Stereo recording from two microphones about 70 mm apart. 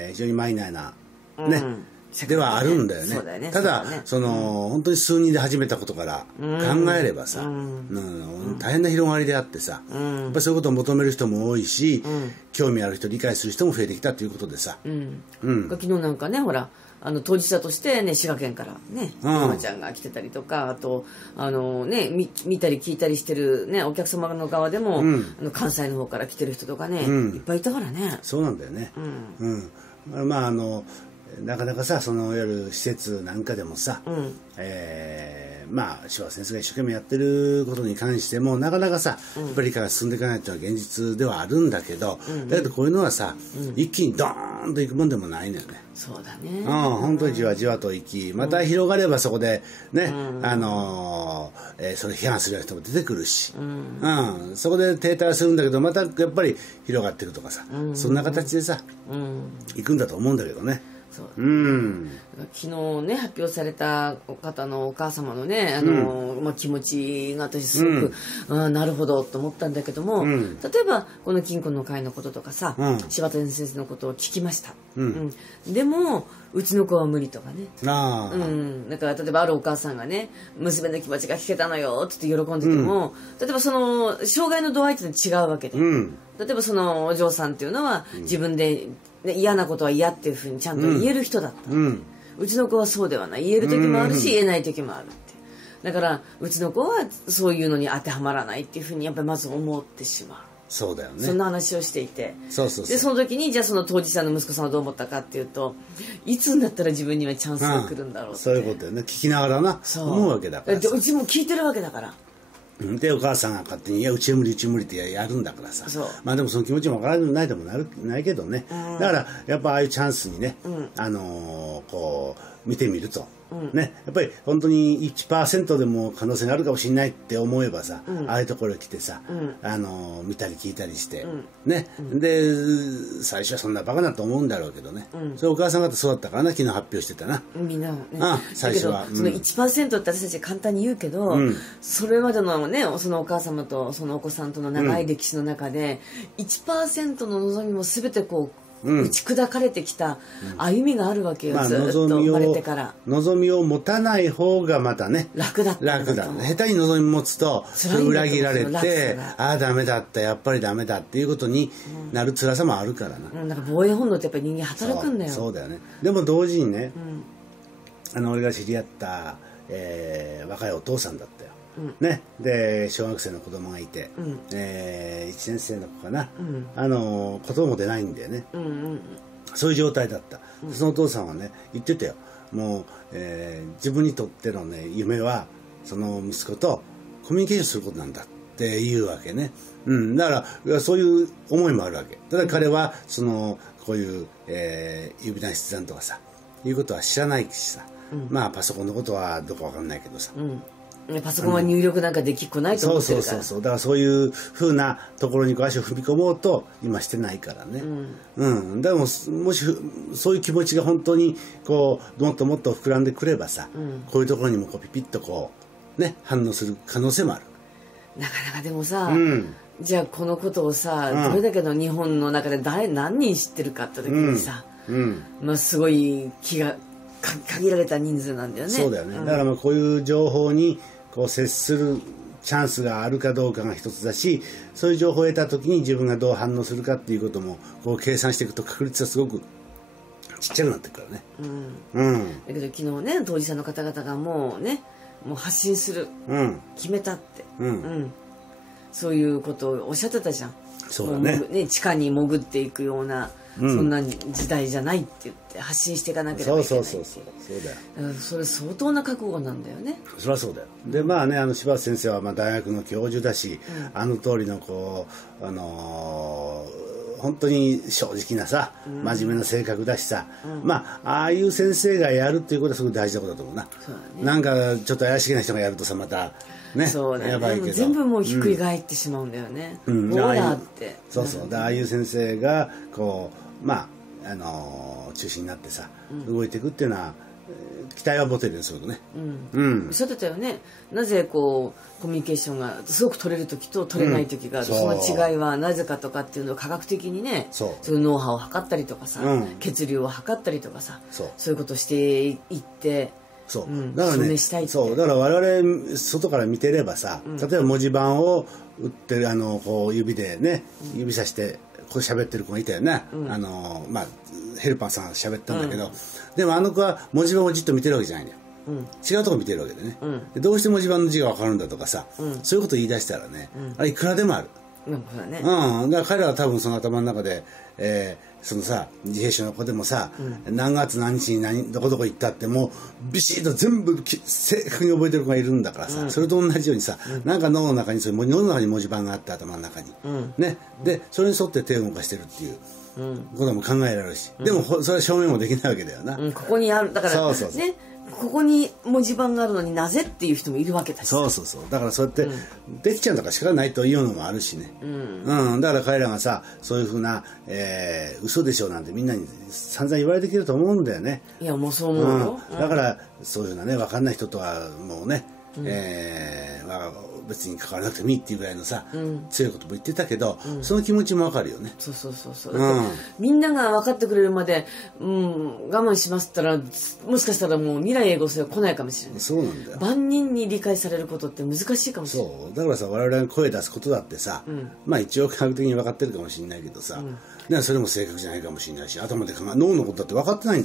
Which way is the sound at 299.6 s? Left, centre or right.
Centre.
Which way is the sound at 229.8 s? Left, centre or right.
Right.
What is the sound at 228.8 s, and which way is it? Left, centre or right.
A man's voice, right.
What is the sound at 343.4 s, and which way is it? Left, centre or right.
Speech, right.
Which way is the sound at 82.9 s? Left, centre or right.
Centre.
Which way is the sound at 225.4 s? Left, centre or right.
Centre.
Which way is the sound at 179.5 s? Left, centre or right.
Right.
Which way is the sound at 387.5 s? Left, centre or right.
Right.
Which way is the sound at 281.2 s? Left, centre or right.
Right.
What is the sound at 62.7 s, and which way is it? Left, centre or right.
Speech, left.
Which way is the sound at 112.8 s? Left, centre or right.
Right.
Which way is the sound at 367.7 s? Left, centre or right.
Right.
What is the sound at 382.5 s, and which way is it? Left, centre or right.
Speech, right.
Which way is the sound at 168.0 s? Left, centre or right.
Right.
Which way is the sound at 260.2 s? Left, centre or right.
Right.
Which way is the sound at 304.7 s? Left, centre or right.
Right.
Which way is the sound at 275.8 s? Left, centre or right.
Right.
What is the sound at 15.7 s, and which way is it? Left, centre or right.
Speech, centre.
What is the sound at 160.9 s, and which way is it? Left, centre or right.
A man's voice, right.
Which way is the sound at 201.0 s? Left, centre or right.
Centre.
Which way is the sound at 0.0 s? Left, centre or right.
Right.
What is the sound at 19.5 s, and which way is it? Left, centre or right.
Speech, left.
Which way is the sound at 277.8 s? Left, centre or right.
Centre.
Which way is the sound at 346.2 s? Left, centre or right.
Centre.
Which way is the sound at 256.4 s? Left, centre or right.
Right.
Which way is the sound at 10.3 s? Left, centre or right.
Right.